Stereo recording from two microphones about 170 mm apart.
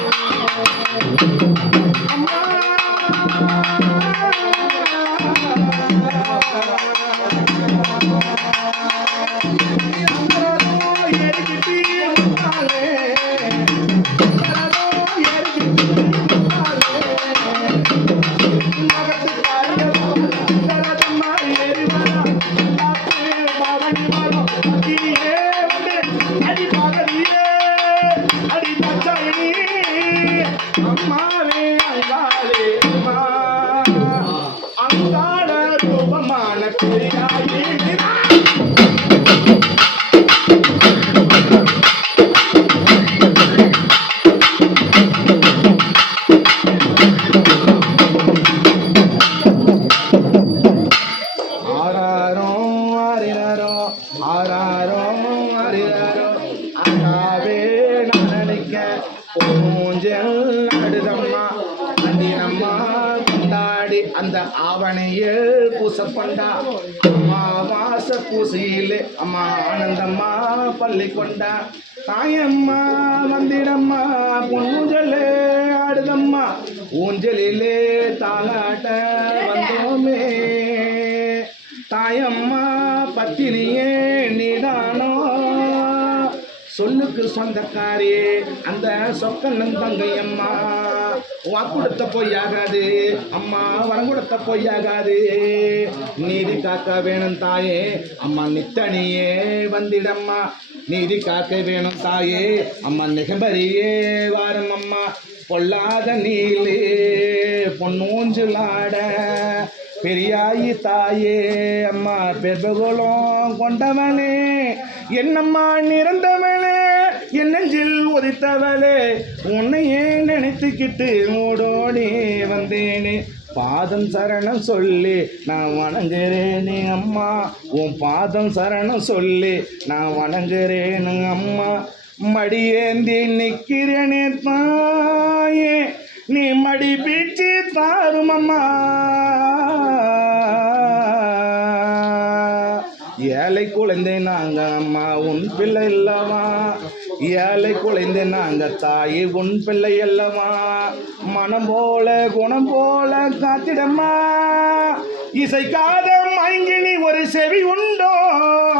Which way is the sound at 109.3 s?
50° right (ahead or behind).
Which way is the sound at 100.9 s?
90° right.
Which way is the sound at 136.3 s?
60° right (ahead or behind).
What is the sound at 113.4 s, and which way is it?
Speech, 60° right (ahead or behind).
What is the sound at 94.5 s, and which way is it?
A man's voice, 90° right.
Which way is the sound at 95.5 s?
75° right (ahead or behind).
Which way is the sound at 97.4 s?
80° right.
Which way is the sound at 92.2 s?
90° right.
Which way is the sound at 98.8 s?
80° right.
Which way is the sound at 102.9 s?
60° right (ahead or behind).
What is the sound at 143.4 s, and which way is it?
A man's voice, 60° right (ahead or behind).